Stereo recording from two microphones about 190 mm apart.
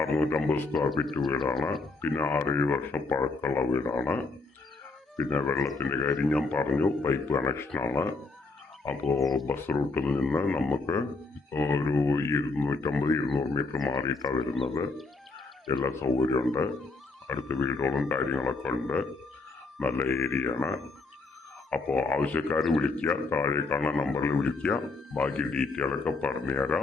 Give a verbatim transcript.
അറുന്നൂറ്റമ്പത് square feet വീടാണ്. പിന്നെ ആറേഴ് വർഷം പഴക്കമുള്ള വീടാണ്. പിന്നെ വെള്ളത്തിൻ്റെ കാര്യം ഞാൻ പറഞ്ഞു, പൈപ്പ് കണക്ഷനാണ്. അപ്പോൾ ബസ് റൂട്ടിൽ നിന്ന് നമുക്ക് ഒരു ഇരുന്നൂറ്റമ്പത് ഇരുന്നൂറ് മീറ്റർ മാറിയിട്ടാണ് വരുന്നത്. എല്ലാ സൗകര്യമുണ്ട്. അടുത്ത വീടുകളും കാര്യങ്ങളൊക്കെ ഉണ്ട്. നല്ല ഏരിയയാണ്. അപ്പോൾ ആവശ്യക്കാർ വിളിക്കുക, താഴെ കാണുന്ന നമ്പറിൽ വിളിക്കുക. ബാക്കി ഡീറ്റെയിലൊക്കെ പറഞ്ഞു തരാം.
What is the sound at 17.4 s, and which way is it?
Speech, 5° left (ahead or behind).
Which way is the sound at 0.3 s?
5° left (ahead or behind).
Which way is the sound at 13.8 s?
20° left (ahead or behind).